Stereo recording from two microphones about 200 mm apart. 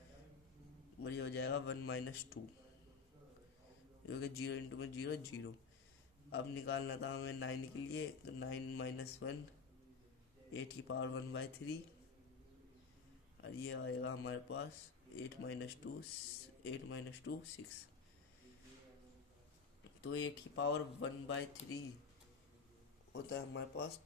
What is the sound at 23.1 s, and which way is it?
Speech, 60° left (ahead or behind).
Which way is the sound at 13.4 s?
85° left.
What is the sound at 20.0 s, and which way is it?
Speech, 70° left (ahead or behind).